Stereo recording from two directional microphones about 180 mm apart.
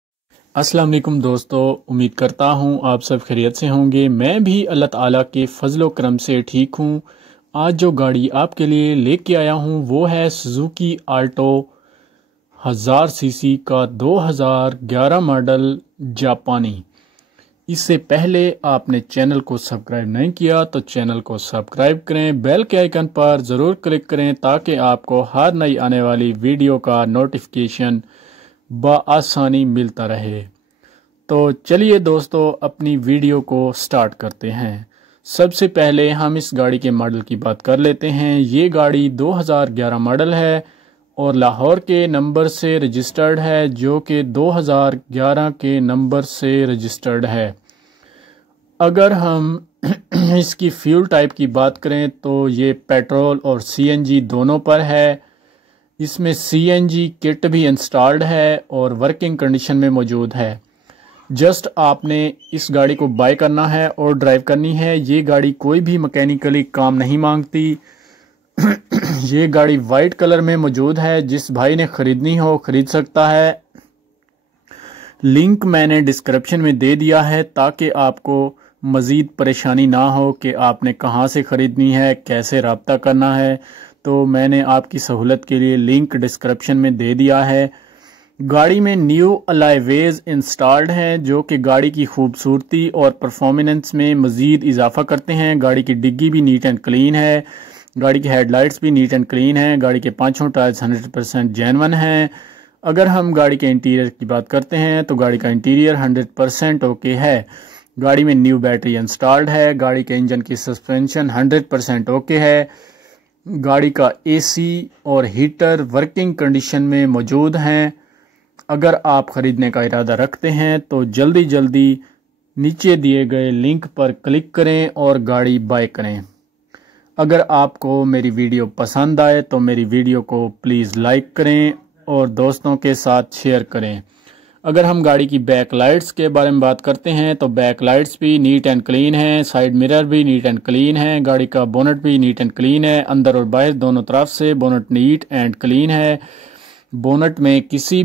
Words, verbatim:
अस्सलाम वालेकुम दोस्तों, उम्मीद करता हूँ आप सब खैरियत से होंगे। मैं भी अल्लाह ताला के फजलो करम से ठीक हूँ। आज जो गाड़ी आपके लिए लेके आया हूँ वो है सुजुकी आल्टो हज़ार सीसी का दो हज़ार ग्यारह मॉडल जापानी। इससे पहले आपने चैनल को सब्सक्राइब नहीं किया तो चैनल को सब्सक्राइब करें, बेल के आइकन पर ज़रूर क्लिक करें ताकि आपको हर नई आने वाली वीडियो का नोटिफिकेशन बआसानी मिलता रहे। तो चलिए दोस्तों अपनी वीडियो को स्टार्ट करते हैं। सबसे पहले हम इस गाड़ी के मॉडल की बात कर लेते हैं। ये गाड़ी दो हज़ार ग्यारह मॉडल है और लाहौर के नंबर से रजिस्टर्ड है, जो कि दो हज़ार ग्यारह के नंबर से रजिस्टर्ड है। अगर हम इसकी फ्यूल टाइप की बात करें तो ये पेट्रोल और सीएनजी दोनों पर है। इसमें सीएनजी किट भी इंस्टॉल्ड है और वर्किंग कंडीशन में मौजूद है। जस्ट आपने इस गाड़ी को बाय करना है और ड्राइव करनी है। ये गाड़ी कोई भी मैकेनिकली काम नहीं मांगती। ये गाड़ी वाइट कलर में मौजूद है। जिस भाई ने ख़रीदनी हो ख़रीद सकता है। लिंक मैंने डिस्क्रिप्शन में दे दिया है ताकि आपको मज़ीद परेशानी ना हो कि आपने कहाँ से ख़रीदनी है, कैसे रब्ता करना है। तो मैंने आपकी सहूलत के लिए लिंक डिस्क्रिप्शन में दे दिया है। गाड़ी में न्यू अलॉय व्हील्स इंस्टॉल्ड हैं, जो कि गाड़ी की खूबसूरती और परफॉर्मेंस में मज़ीद इजाफा करते हैं। गाड़ी की डिग्गी भी नीट एंड क्लीन है। गाड़ी की हेडलाइट्स भी नीट एंड क्लीन है। गाड़ी के पांचों टायर्स हंड्रेड परसेंट जेन्युइन हैं। अगर हम गाड़ी के इंटीरियर की बात करते हैं तो गाड़ी का इंटीरियर हंड्रेड परसेंट ओके है। गाड़ी में न्यू बैटरी इंस्टॉल्ड है। गाड़ी के इंजन की सस्पेंशन हंड्रेड परसेंट ओके है। गाड़ी का एसी और हीटर वर्किंग कंडीशन में मौजूद हैं। अगर आप ख़रीदने का इरादा रखते हैं तो जल्दी जल्दी नीचे दिए गए लिंक पर क्लिक करें और गाड़ी बाय करें। अगर आपको मेरी वीडियो पसंद आए तो मेरी वीडियो को प्लीज़ लाइक करें और दोस्तों के साथ शेयर करें। अगर हम गाड़ी की बैक लाइट्स के बारे में बात करते हैं तो बैक लाइट्स भी नीट एंड क्लीन है। साइड मिरर भी नीट एंड क्लीन है। गाड़ी का बोनट भी नीट एंड क्लीन है। अंदर और बाहर दोनों तरफ से बोनट नीट एंड क्लीन है। बोनट में किसी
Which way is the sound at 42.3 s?
30° right (ahead or behind).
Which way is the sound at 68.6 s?
25° right (ahead or behind).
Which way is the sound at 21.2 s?
35° right (ahead or behind).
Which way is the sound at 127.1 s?
30° right (ahead or behind).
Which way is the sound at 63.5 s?
35° right (ahead or behind).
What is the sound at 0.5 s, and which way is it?
Speech, 40° right (ahead or behind).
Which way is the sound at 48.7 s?
35° right (ahead or behind).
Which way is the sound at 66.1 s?
15° right (ahead or behind).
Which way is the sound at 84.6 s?
30° right (ahead or behind).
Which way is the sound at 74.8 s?
30° right (ahead or behind).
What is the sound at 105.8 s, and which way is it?
Speech, 25° right (ahead or behind).